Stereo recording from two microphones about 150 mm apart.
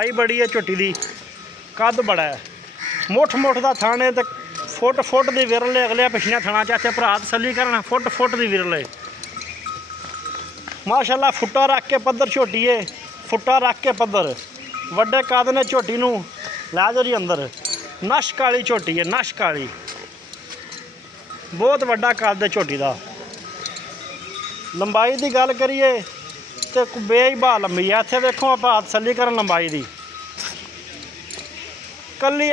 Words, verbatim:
आई बड़ी है झोटी दी, कद बड़ा है, मुठ मुठ का थन है, तो फुट फुट की विरल है। अगले पिछले थना चाचे भरा तसली करना, फुट फुट की विरल है माशाल्लाह। फुट्टा रख के पद्धर झोटी है, फुट्टा रख के पद्धर, वड्डे कद ने झोटी नूं लै जाओ जी अंदर। नश काली झोटी है, नश काली, बहुत वड्डा कद है झोटी का। लंबाई की गल करिए तो बेहिबा लंबी है, इत्थे देखो आप तसली कर लंबाई की कली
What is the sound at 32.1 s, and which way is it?
Speech, 15° right (ahead or behind).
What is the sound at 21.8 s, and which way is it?
Speech, 15° right (ahead or behind).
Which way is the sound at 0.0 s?
25° right (ahead or behind).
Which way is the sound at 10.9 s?
20° right (ahead or behind).